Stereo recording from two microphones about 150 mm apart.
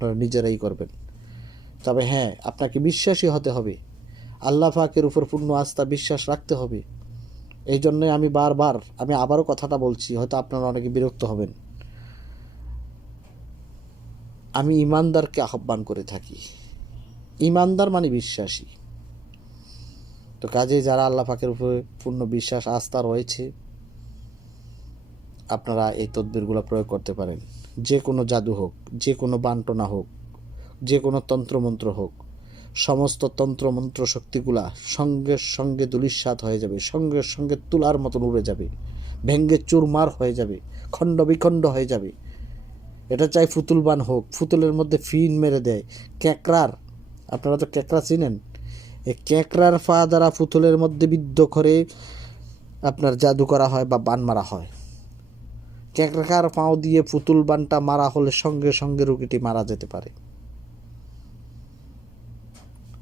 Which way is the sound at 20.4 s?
30° right (ahead or behind).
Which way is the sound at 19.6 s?
25° right (ahead or behind).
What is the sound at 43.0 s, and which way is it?
Speech, 20° right (ahead or behind).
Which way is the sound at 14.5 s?
25° right (ahead or behind).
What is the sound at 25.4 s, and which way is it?
A man's voice, 25° right (ahead or behind).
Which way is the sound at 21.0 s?
30° right (ahead or behind).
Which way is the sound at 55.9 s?
25° right (ahead or behind).